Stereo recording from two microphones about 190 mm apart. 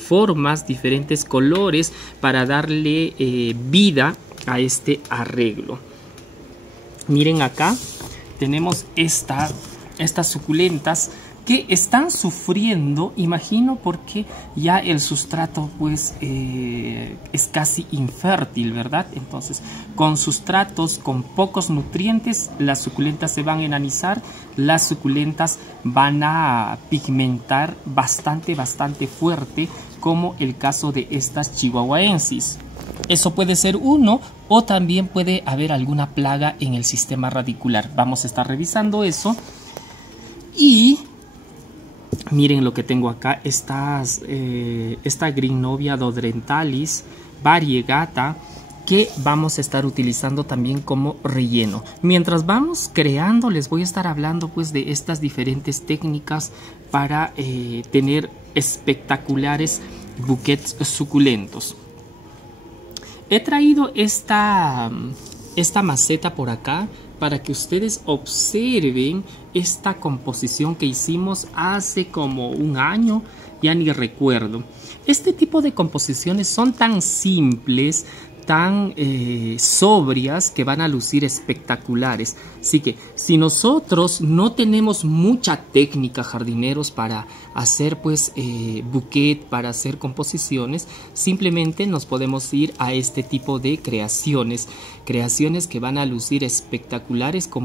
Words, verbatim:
formas, diferentes colores para darle eh, vida a este arreglo. Miren acá, tenemos esta, estas suculentas que están sufriendo, imagino, porque ya el sustrato pues eh, es casi infértil, ¿verdad? Entonces, con sustratos con pocos nutrientes, las suculentas se van a enanizar, las suculentas van a pigmentar bastante, bastante fuerte, como el caso de estas chihuahuensis. Eso puede ser uno, o también puede haber alguna plaga en el sistema radicular. Vamos a estar revisando eso. Y miren lo que tengo acá, estas, eh, esta Greennovia dodrentalis variegata, que vamos a estar utilizando también como relleno. Mientras vamos creando, les voy a estar hablando pues de estas diferentes técnicas para eh, tener espectaculares buquets suculentos. He traído esta, esta maceta por acá para que ustedes observen esta composición que hicimos hace como un año, ya ni recuerdo. Este tipo de composiciones son tan simples, tan eh, sobrias, que van a lucir espectaculares. Así que si nosotros no tenemos mucha técnica, jardineros, para hacer pues eh, bouquet, para hacer composiciones, simplemente nos podemos ir a este tipo de creaciones, creaciones que van a lucir espectaculares, como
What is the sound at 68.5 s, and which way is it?
A woman's voice, 25° right (ahead or behind).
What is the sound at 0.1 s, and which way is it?
Speech, centre (ahead or behind).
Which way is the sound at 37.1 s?
25° right (ahead or behind).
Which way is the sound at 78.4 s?
15° right (ahead or behind).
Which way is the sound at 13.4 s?
10° left (ahead or behind).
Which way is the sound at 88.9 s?
25° right (ahead or behind).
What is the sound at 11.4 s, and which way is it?
Speech, 10° left (ahead or behind).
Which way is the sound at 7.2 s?
10° left (ahead or behind).